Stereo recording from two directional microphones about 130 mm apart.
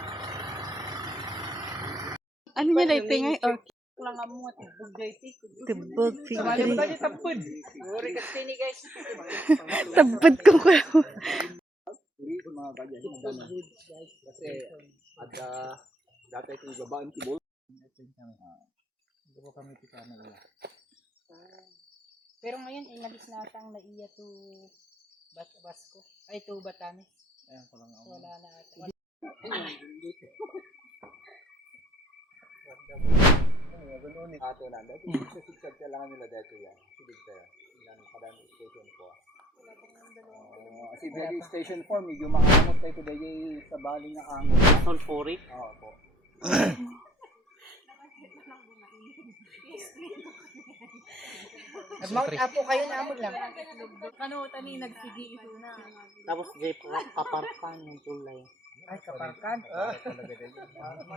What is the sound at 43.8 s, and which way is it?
Speech, 20° left (ahead or behind).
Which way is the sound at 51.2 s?
Centre (ahead or behind).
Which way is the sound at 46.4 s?
5° right (ahead or behind).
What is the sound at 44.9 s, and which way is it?
Speech, 5° right (ahead or behind).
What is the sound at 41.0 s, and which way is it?
Speech, 25° left (ahead or behind).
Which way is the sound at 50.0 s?
Centre (ahead or behind).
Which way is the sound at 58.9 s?
15° left (ahead or behind).